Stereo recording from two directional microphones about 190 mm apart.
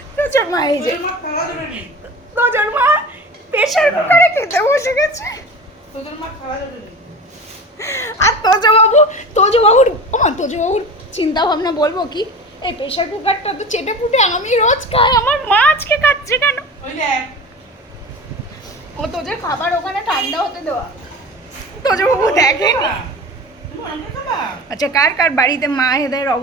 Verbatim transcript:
তোর মা এই যে তোর মা প্রেসার কুকারে খেতে বসে গেছে। তোর মা খাওয়া যাবে না। আর তোজ বাবু তোজ বাবুর ওমা তোজ বাবুর চিন্তা ভাবনা বলবো কি, এই প্রেসার কুকারটা তো চেটে পুটে আমি রোজ খাই, আমার মা আজকে খাচ্ছে কেন? ও তোজের খাবার ওখানে ঠান্ডা হতে দেওয়া। তোজ বাবু দেখেনি। আচ্ছা কার কার বাড়িতে মা এদের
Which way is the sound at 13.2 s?
35° left (ahead or behind).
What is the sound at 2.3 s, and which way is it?
A woman's voice, 10° right (ahead or behind).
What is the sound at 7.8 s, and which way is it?
A woman's voice, 15° left (ahead or behind).